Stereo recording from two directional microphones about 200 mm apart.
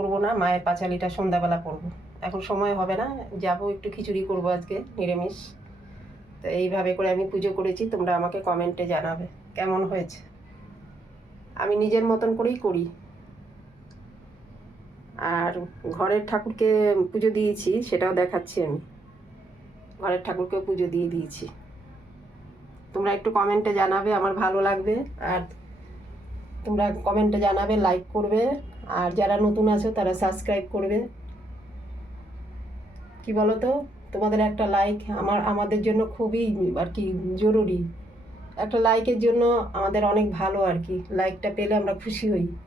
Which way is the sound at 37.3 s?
20° right (ahead or behind).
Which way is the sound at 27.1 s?
25° right (ahead or behind).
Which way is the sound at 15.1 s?
15° left (ahead or behind).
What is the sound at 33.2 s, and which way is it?
A woman's voice, 10° left (ahead or behind).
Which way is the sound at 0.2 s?
5° left (ahead or behind).